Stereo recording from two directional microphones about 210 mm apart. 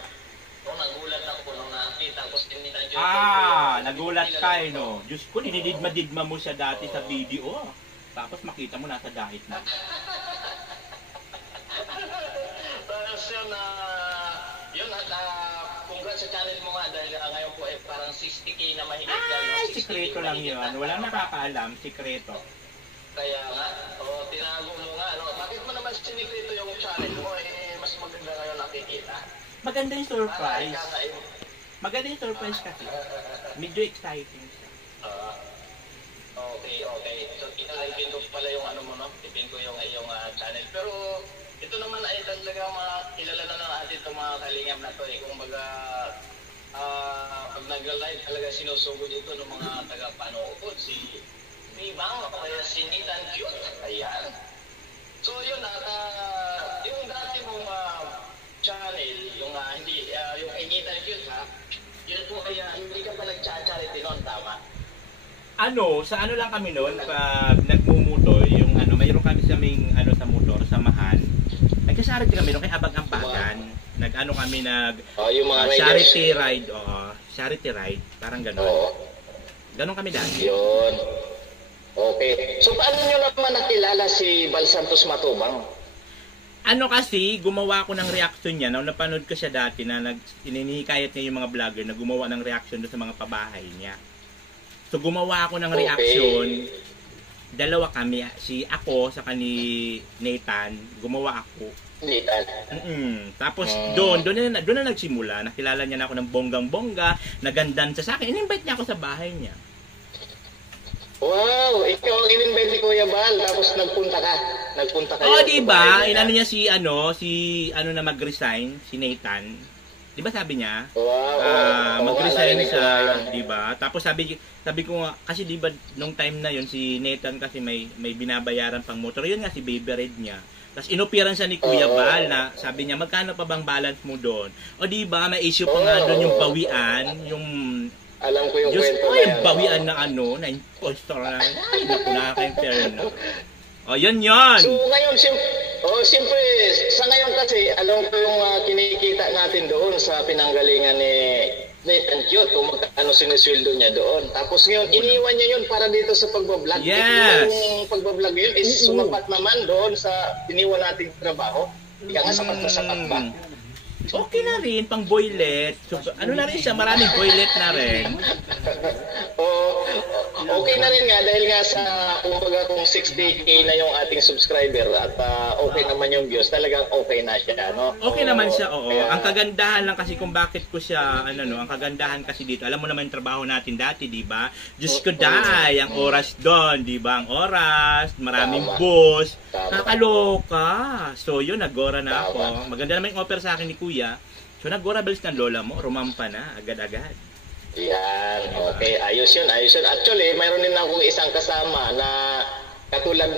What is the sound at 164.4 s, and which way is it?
Speech, 5° left (ahead or behind).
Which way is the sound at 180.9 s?
5° left (ahead or behind).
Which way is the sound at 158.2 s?
20° left (ahead or behind).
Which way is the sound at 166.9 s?
20° left (ahead or behind).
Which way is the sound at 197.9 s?
15° left (ahead or behind).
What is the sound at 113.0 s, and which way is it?
Speech, 15° left (ahead or behind).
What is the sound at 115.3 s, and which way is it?
Speech, 5° left (ahead or behind).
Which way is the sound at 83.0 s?
15° left (ahead or behind).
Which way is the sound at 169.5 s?
15° left (ahead or behind).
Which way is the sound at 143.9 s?
5° left (ahead or behind).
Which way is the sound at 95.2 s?
5° left (ahead or behind).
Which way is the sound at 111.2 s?
15° left (ahead or behind).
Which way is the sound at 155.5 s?
20° left (ahead or behind).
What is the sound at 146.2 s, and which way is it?
A man's voice, 20° left (ahead or behind).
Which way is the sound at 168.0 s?
20° left (ahead or behind).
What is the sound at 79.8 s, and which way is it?
A man's voice, 5° left (ahead or behind).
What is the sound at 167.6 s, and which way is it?
Speech, centre (ahead or behind).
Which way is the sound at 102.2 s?
15° left (ahead or behind).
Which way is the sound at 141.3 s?
20° left (ahead or behind).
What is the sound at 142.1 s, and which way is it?
Speech, 5° left (ahead or behind).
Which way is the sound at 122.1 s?
15° left (ahead or behind).